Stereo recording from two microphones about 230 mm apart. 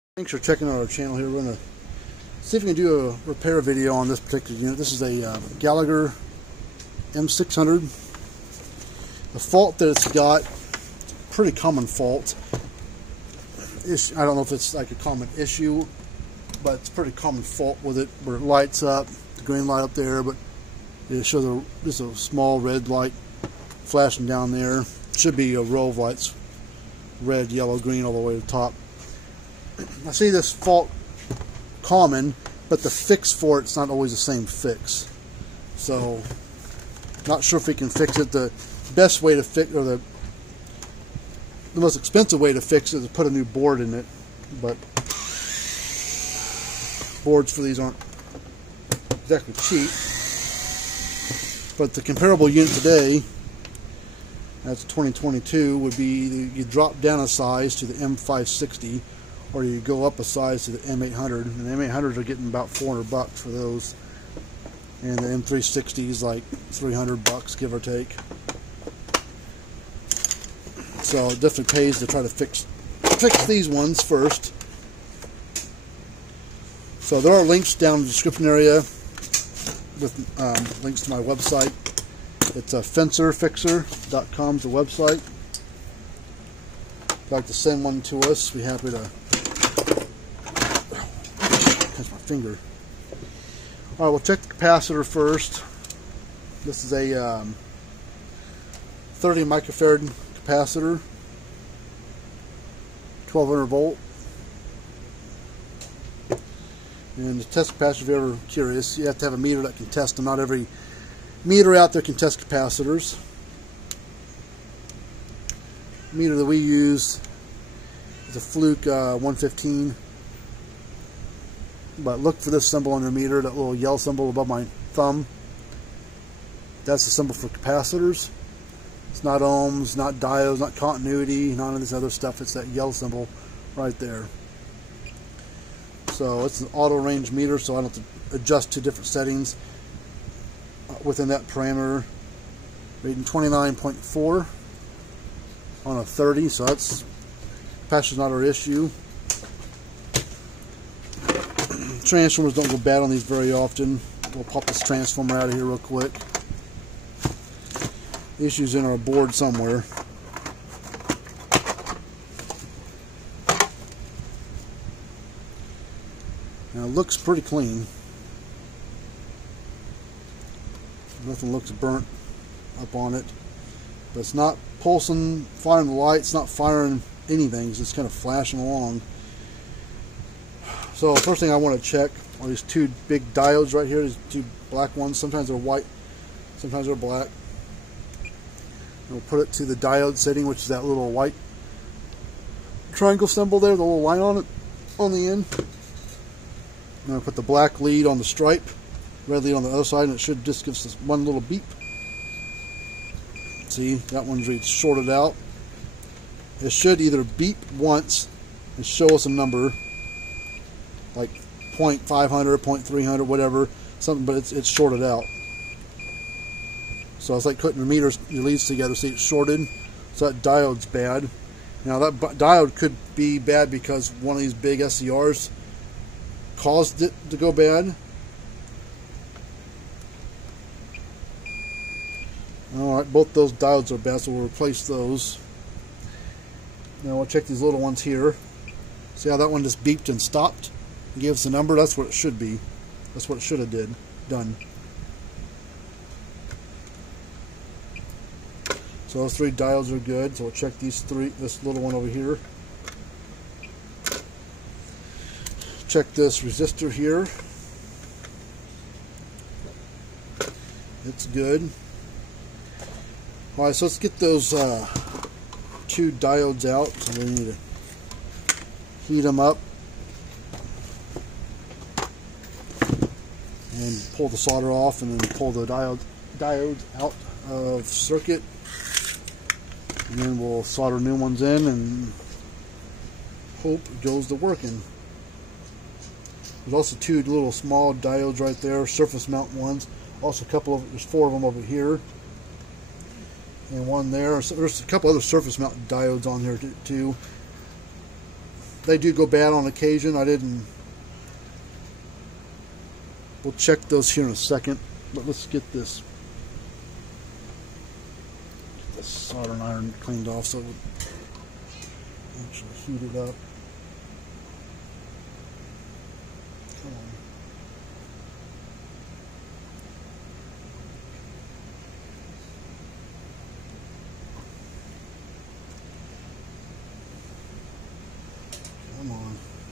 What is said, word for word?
Thanks for checking out our channel here. We're going to see if we can do a repair video on this particular unit. This is a uh, Gallagher M six hundred. The fault that it's got, it's a pretty common fault. I don't know if it's like a common issue, but it's a pretty common fault with it, where it lights up, the green light up there, but it shows a, just a small red light flashing down there. It should be a row of lights, red, yellow, green all the way to the top. I see this fault common, but the fix for it's not always the same fix. So, not sure if we can fix it. The best way to fix, or the the most expensive way to fix it is to put a new board in it. But boards for these aren't exactly cheap. But the comparable unit today, that's twenty twenty-two, would be you drop down a size to the M five sixty. Or you go up a size to the M eight hundred, and the M eight hundreds are getting about four hundred bucks for those, and the M three sixty is like three hundred bucks, give or take. So it definitely pays to try to fix fix these ones first. So there are links down in the description area with um, links to my website. It's a fencer fixer dot com is the website. If you'd like to send one to us, we'd be happy to. Catch my finger. Alright, we'll check the capacitor first. This is a um, thirty microfarad capacitor, twelve hundred volt. And to test capacitor, if you're ever curious, you have to have a meter that can test them. Not every meter out there can test capacitors. The meter that we use is a Fluke uh, one fifteen. But look for this symbol on your meter, that little yellow symbol above my thumb. That's the symbol for capacitors. It's not ohms, not diodes, not continuity, none of this other stuff. It's that yellow symbol right there. So it's an auto range meter, so I don't have to adjust two different settings within that parameter. Reading twenty-nine point four on a thirty, so that's capacitor's not our issue. Transformers don't go bad on these very often. We'll pop this transformer out of here real quick. The issue's in our board somewhere. Now it looks pretty clean. Nothing looks burnt up on it, but it's not pulsing, firing the light, it's not firing anything, it's just kind of flashing along. So first thing I want to check are these two big diodes right here, these two black ones. Sometimes they're white, sometimes they're black. And we'll put it to the diode setting, which is that little white triangle symbol there, the little line on it, on the end. I'm going to put the black lead on the stripe, red lead on the other side, and it should just give us one little beep. See, that one's read shorted out. It should either beep once and show us a number, like point five hundred, point three hundred, whatever, something, but it's, it's shorted out. So it's like putting your meters, your leads together. See, it's shorted, so that diode's bad. Now that diode could be bad because one of these big S C Rs caused it to go bad. Alright, both those diodes are bad, so we'll replace those. Now we'll check these little ones here. See how that one just beeped and stopped? It gave us a number. That's what it should be. That's what it should have did done. So those three diodes are good. So we'll check these three. This little one over here. Check this resistor here. It's good. Alright, so let's get those uh, two diodes out. So we need to heat them up and pull the solder off, and then pull the diode diode out of circuit, and then we'll solder new ones in and hope it goes to working. There's also two little small diodes right there, surface mount ones. Also a couple of, there's four of them over here, and one there. So there's a couple other surface mount diodes on here too. They do go bad on occasion. I didn't. We'll check those here in a second, but let's get this, get this soldering iron cleaned off so it would actually heat it up. Come on. Come on.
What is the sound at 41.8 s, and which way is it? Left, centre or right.
Speech, right.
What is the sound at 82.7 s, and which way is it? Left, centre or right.
Speech, right.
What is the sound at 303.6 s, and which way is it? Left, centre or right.
Speech, right.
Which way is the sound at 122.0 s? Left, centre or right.
Centre.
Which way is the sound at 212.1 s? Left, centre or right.
Right.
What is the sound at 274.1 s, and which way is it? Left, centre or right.
Speech, right.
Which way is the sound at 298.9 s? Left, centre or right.
Right.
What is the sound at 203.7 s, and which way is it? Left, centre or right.
Speech, right.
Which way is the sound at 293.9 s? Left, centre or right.
Right.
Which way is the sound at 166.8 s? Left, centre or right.
Centre.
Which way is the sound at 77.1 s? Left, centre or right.
Right.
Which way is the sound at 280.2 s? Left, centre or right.
Centre.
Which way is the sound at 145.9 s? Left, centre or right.
Centre.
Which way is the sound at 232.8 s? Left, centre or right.
Right.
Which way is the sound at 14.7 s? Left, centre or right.
Right.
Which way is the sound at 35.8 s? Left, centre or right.
Right.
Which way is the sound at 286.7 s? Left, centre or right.
Right.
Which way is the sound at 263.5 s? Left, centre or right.
Right.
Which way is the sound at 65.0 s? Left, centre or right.
Centre.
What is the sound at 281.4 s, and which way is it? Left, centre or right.
Speech, left.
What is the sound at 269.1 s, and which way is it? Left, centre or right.
Speech, right.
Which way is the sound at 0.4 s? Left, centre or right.
Centre.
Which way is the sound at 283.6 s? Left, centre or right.
Right.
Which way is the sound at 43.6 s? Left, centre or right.
Centre.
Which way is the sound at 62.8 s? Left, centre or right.
Centre.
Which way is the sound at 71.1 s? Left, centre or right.
Right.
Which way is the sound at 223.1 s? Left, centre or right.
Right.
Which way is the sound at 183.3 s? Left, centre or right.
Centre.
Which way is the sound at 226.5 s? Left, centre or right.
Right.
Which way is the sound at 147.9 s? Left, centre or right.
Centre.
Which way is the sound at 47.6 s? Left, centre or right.
Right.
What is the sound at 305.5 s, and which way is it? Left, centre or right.
Speech, left.